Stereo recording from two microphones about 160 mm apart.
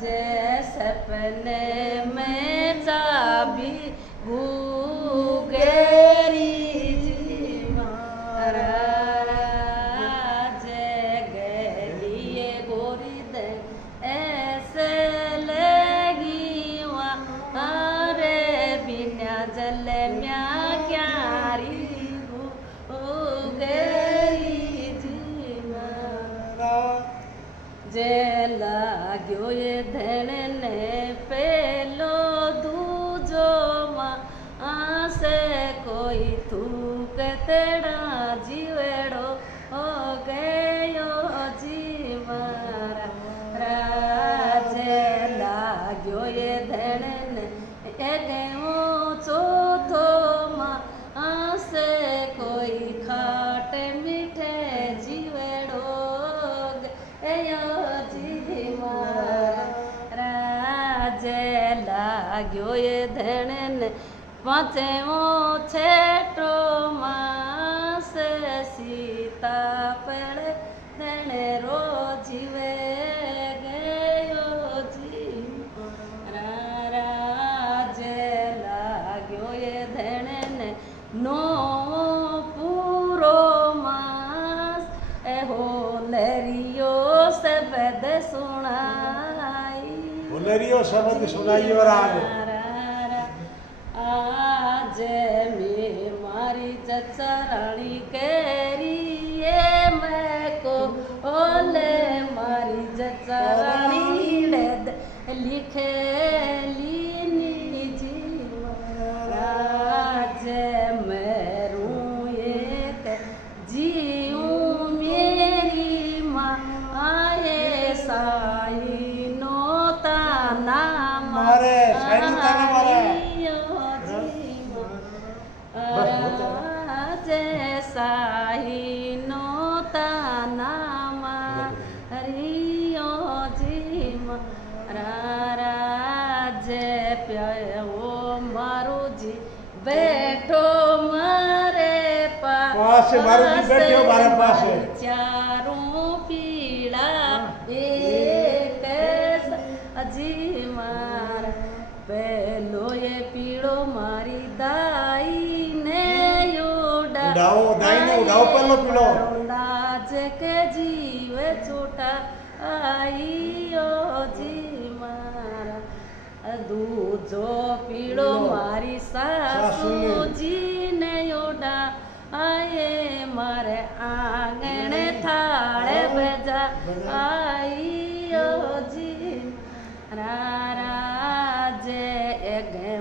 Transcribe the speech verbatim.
सपने में चाबी भूगेरी महाराज गलिए गोरी दे ऐसे लगी वहारे बिना जल म्या क्यारी भूगेरी जी महाराज जे लाग्यो ये धन ने पेलो दूजो मां से कोई थूक तेड़ा जीवेड़ो हो गयो जी महाराज लाग्यो ये धन ने गयो चौथो मां से कोई खाट मीठे जीवेड़ो गयो लाग्यो ये धन पांचवो छेटो मास सीता पर धन रोज वे गयो जी राज लाग्यो ये धन नो पूरो मास हो लरियो शब्द सुनाई हुनरियो शब्द सुनाइयो राज आज में मारी चचरानी केरी मैं को ओले मारी चचरानी लिखे लीनी जी राज मैं रू एक जीऊ मेरी माँ आए साई मारे साही नोता नाम हरियो जी महाराज प्यो मारू जी बैठो मारे पास मारू जी बैठो मारे पास चारों पीड़ा एक जी मार पहलो ये पीड़ो मारी दाई ने उड़ाओ दाई ने उड़ाओ पहलो पीड़ो लाज के जीवे छोटा आई ओ जी मारा दूजो पीड़ो मारी सासू जी ने उड़ा आए मारे आंगन थाड़े बजा आई ओ जी राज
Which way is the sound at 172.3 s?
10° right (ahead or behind).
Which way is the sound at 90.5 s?
55° left (ahead or behind).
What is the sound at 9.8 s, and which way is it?
Music, 50° right (ahead or behind).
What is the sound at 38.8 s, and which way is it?
Female singing, 15° right (ahead or behind).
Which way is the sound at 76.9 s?
35° right (ahead or behind).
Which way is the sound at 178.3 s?
5° right (ahead or behind).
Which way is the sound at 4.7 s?
10° right (ahead or behind).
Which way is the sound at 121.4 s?
75° left (ahead or behind).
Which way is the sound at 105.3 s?
25° right (ahead or behind).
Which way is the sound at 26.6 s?
45° left (ahead or behind).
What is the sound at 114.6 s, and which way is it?
Child singing, 15° right (ahead or behind).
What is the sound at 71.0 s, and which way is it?
Music, 15° right (ahead or behind).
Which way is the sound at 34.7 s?
10° right (ahead or behind).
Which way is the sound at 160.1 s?
15° right (ahead or behind).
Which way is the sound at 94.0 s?
35° right (ahead or behind).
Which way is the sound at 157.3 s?
50° left (ahead or behind).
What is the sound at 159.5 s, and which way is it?
Music, 15° right (ahead or behind).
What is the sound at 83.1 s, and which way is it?
Music, 15° right (ahead or behind).